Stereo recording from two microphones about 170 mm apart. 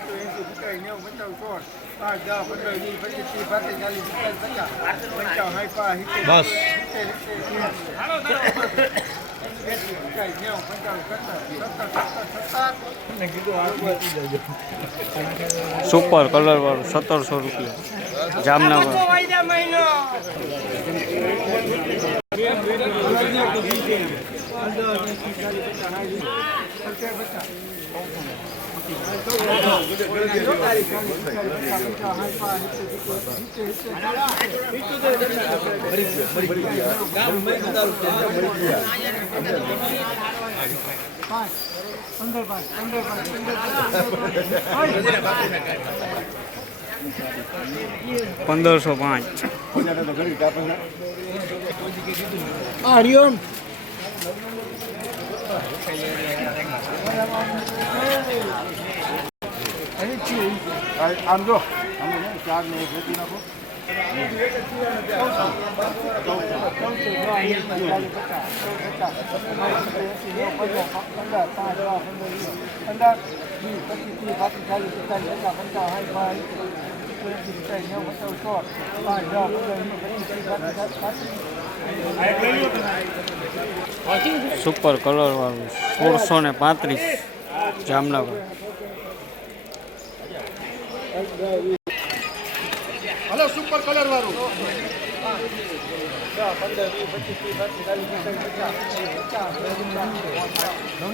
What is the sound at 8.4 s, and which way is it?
Speech, 70° right (ahead or behind).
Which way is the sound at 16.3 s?
20° left (ahead or behind).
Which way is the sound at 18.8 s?
70° right (ahead or behind).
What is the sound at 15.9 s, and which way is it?
Speech, centre (ahead or behind).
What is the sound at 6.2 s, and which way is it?
Speech, 85° right.